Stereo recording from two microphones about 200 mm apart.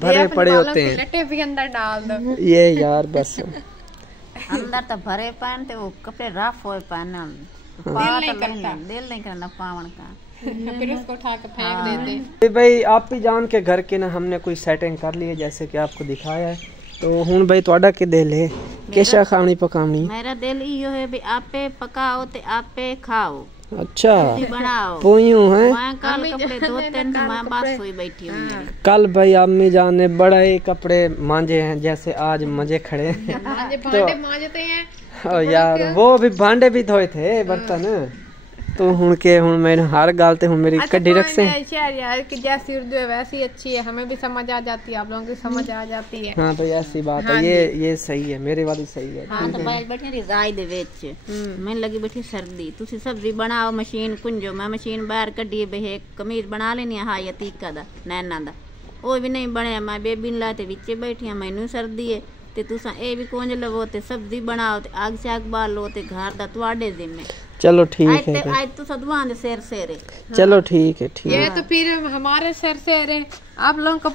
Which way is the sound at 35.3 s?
5° left (ahead or behind).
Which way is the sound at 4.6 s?
15° left (ahead or behind).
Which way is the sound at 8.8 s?
15° left (ahead or behind).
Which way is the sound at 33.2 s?
45° left (ahead or behind).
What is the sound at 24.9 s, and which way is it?
Speech, 30° right (ahead or behind).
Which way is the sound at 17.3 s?
35° right (ahead or behind).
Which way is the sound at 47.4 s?
10° left (ahead or behind).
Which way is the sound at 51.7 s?
Centre (ahead or behind).